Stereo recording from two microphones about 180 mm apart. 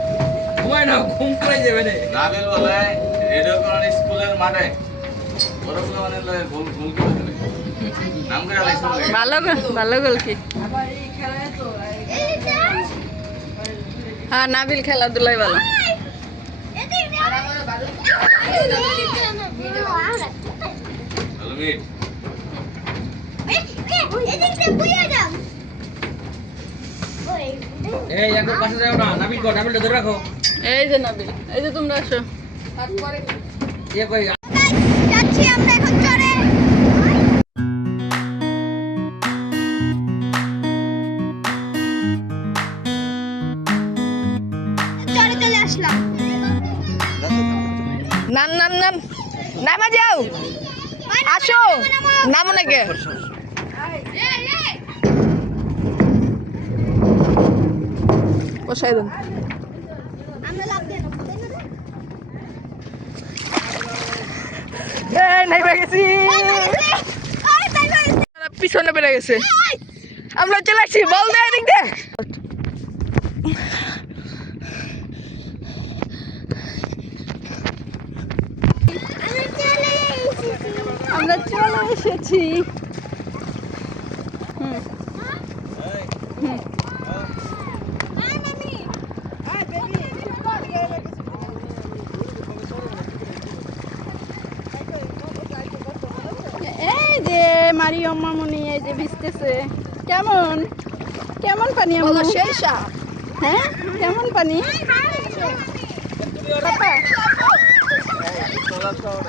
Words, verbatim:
ঘুমাই না ঘুম পড়ে যাবে রে রাবেল বলে রেডিও কোন স্কুলের মাঠে বড়গুলো মানে গোল গোল করে দিলে নাম করে আলাইছে ভালো ভালো গোল কি আবার এই খেলায় তো এইটা হ্যাঁ নাবিল খেলাধুলাই ভালো এদিকে আর আমার ভালো ভালো মিট এদিকে বুইয়া যাও ওই এই একটু পাশে যাও না নাবিল কো নাবিলটা ধরে রাখো এই যে নাবিল এই যে তোমরা আসো তারপরে এ কই যাচ্ছি আমরা এখন চড়ে চড়ে চলে আসলাম নাম নাম নাম নামা যাও আসো নামো নাকি বসাই দেন আমরা লাভ দেন এই নাই গেছি পিছনে বেড়ে গেছে আমরা চলে আসছি বল দে এদিক দে আমরা চলে এসেছি হুম হুম মারিয়ম মামুনি এই যে ভিজতেছে কেমন কেমন পানি আমরা সেই সাপ হ্যাঁ কেমন পানি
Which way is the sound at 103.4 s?
20° left (ahead or behind).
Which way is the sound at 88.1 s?
30° left (ahead or behind).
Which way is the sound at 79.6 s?
45° left (ahead or behind).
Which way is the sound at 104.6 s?
55° left (ahead or behind).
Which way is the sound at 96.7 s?
25° left (ahead or behind).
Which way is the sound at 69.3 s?
20° right (ahead or behind).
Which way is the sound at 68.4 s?
5° right (ahead or behind).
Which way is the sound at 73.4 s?
25° left (ahead or behind).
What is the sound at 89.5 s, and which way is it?
Clip-clop, 35° left (ahead or behind).